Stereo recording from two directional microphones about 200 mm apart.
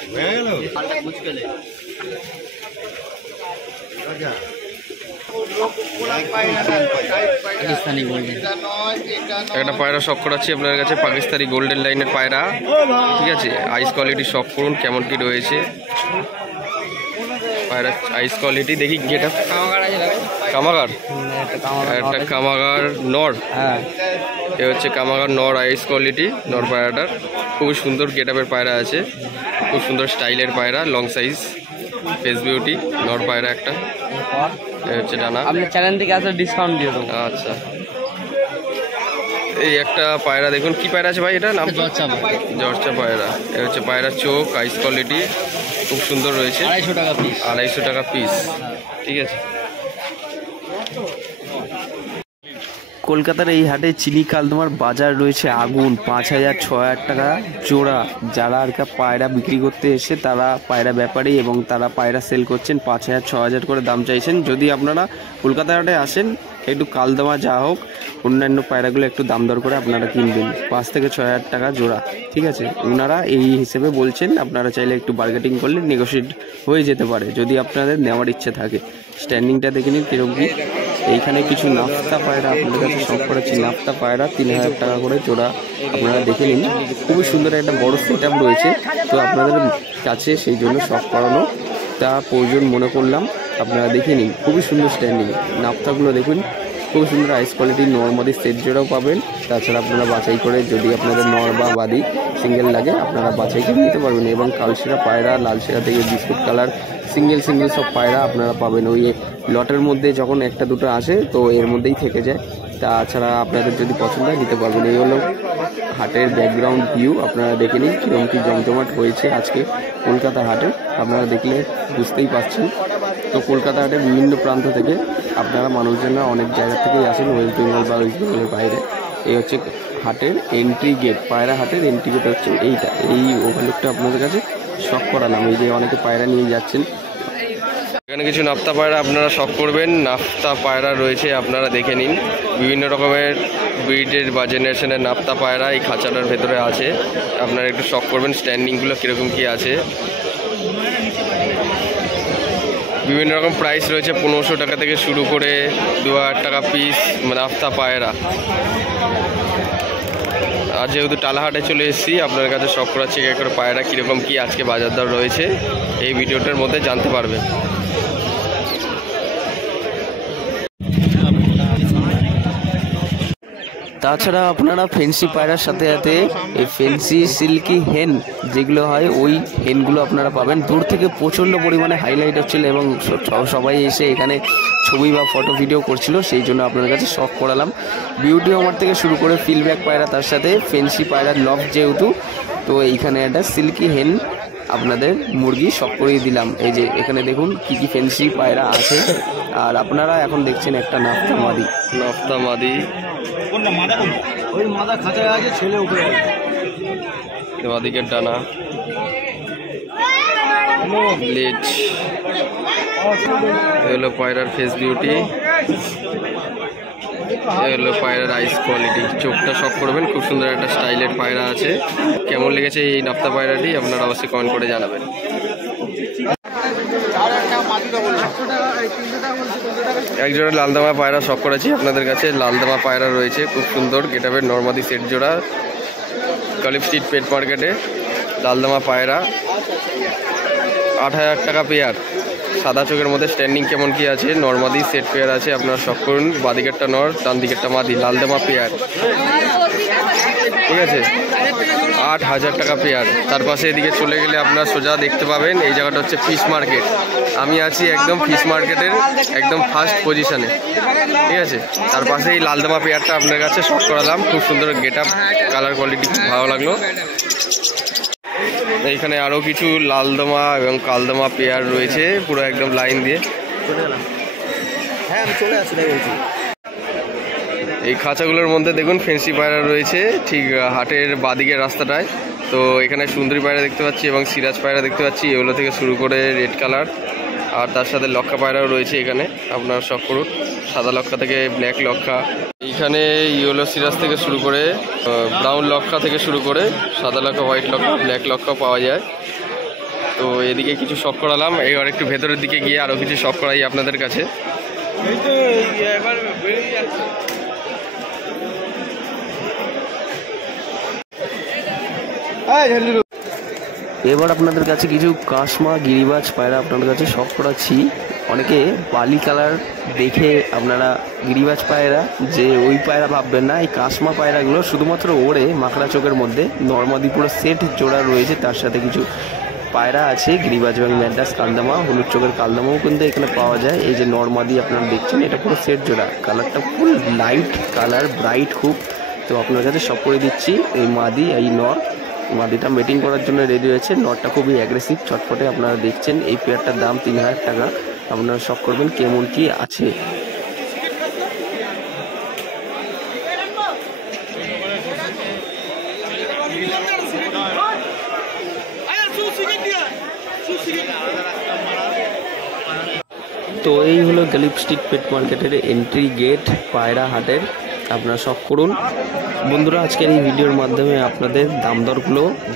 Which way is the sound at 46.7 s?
20° right (ahead or behind).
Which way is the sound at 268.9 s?
5° left (ahead or behind).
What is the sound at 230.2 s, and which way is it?
A man's voice, 10° left (ahead or behind).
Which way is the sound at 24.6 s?
Centre (ahead or behind).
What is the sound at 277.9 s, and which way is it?
Speech, 5° left (ahead or behind).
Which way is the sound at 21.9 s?
5° right (ahead or behind).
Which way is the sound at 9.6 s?
Centre (ahead or behind).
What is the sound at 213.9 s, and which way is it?
A man's voice, centre (ahead or behind).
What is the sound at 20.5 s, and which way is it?
Speech, 10° left (ahead or behind).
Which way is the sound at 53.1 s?
45° right (ahead or behind).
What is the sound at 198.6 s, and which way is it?
Speech, 50° left (ahead or behind).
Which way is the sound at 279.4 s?
5° left (ahead or behind).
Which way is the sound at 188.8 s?
40° right (ahead or behind).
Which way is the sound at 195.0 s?
40° right (ahead or behind).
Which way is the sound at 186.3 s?
40° right (ahead or behind).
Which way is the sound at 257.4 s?
5° left (ahead or behind).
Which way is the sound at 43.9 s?
Centre (ahead or behind).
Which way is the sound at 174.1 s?
45° right (ahead or behind).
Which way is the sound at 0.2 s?
60° left (ahead or behind).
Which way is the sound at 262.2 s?
5° left (ahead or behind).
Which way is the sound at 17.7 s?
Centre (ahead or behind).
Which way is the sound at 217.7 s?
5° left (ahead or behind).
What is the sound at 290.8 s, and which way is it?
Speech, centre (ahead or behind).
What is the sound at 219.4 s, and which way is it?
A man's voice, centre (ahead or behind).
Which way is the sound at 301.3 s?
5° left (ahead or behind).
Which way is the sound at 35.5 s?
20° right (ahead or behind).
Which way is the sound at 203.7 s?
60° left (ahead or behind).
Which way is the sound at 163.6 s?
10° left (ahead or behind).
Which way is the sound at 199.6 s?
40° right (ahead or behind).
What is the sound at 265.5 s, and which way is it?
A man's voice, centre (ahead or behind).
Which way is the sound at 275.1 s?
45° right (ahead or behind).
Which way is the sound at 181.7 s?
40° right (ahead or behind).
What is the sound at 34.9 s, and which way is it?
Speech, centre (ahead or behind).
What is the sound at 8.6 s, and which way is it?
Speech, 25° left (ahead or behind).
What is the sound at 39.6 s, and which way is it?
Speech, 5° left (ahead or behind).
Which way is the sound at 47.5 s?
Centre (ahead or behind).